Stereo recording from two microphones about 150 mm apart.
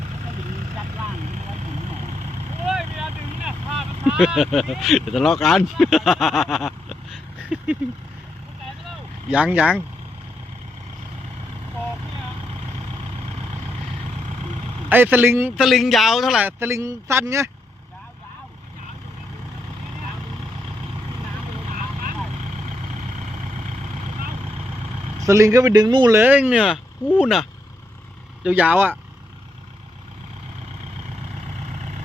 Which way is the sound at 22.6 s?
50° right (ahead or behind).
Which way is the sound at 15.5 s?
Centre (ahead or behind).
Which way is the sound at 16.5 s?
15° right (ahead or behind).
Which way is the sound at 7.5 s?
5° right (ahead or behind).